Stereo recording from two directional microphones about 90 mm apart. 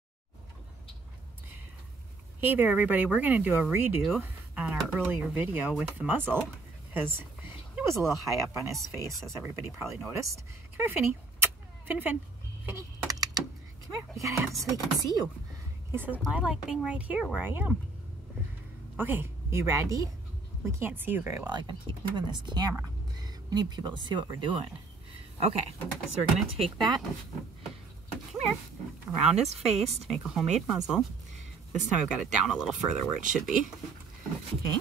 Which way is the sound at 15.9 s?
25° right (ahead or behind).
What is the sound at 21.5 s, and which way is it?
Speech, 55° right (ahead or behind).